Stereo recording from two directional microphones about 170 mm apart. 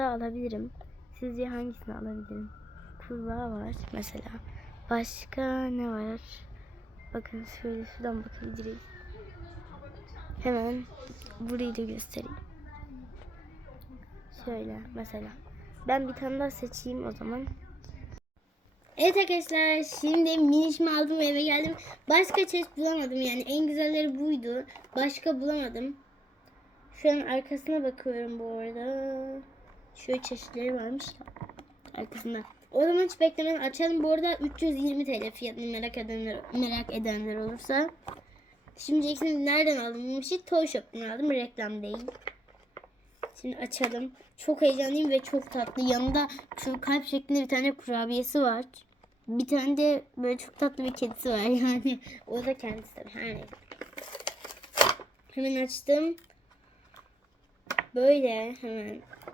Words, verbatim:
alabilirim. Sizce hangisini alabilirim? Kurbağa var mesela. Başka ne var? Bakın şöyle şuradan bakabiliriz. Hemen burayı da göstereyim. Şöyle mesela. Ben bir tane daha seçeyim o zaman. Evet arkadaşlar, şimdi minişimi aldım ve eve geldim. Başka çeşit bulamadım, yani en güzelleri buydu. Başka bulamadım. Şu an arkasına bakıyorum bu arada. Şöyle çeşitleri varmış arkasında. O zaman hiç beklemeden açalım. Bu arada üç yüz yirmi TL fiyatını merak edenler, merak edenler olursa. Şimdi diyeceksiniz nereden aldım bu şey? Toy Shop'tan aldım, reklam değil. Şimdi açalım. Çok heyecanlıyım ve çok tatlı. Yanında şu kalp şeklinde bir tane kurabiyesi var. Bir tane de böyle çok tatlı bir kedisi var yani. O da kendisi tabii. Her neyse. Hemen açtım. Böyle hemen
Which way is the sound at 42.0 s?
30° left (ahead or behind).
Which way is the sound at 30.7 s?
45° left (ahead or behind).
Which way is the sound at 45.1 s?
20° left (ahead or behind).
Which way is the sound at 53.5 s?
25° left (ahead or behind).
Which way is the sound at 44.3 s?
35° left (ahead or behind).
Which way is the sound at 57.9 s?
30° left (ahead or behind).